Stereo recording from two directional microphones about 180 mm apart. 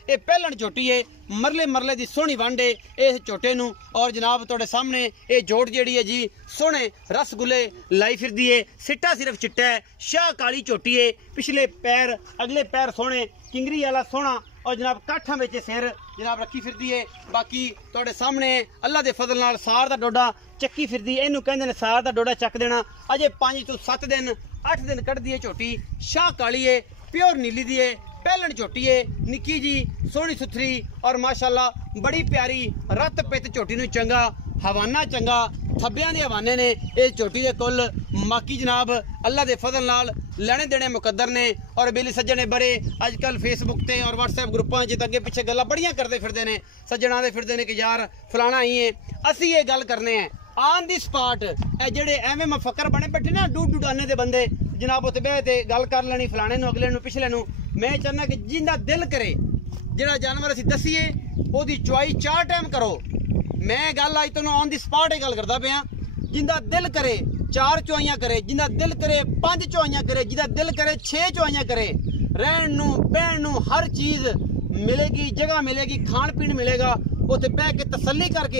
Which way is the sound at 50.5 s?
35° left (ahead or behind).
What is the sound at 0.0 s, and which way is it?
A man's voice, 50° left (ahead or behind).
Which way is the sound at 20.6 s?
Centre (ahead or behind).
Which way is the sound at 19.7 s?
40° left (ahead or behind).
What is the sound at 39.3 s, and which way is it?
A man's voice, 60° left (ahead or behind).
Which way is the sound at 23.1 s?
40° left (ahead or behind).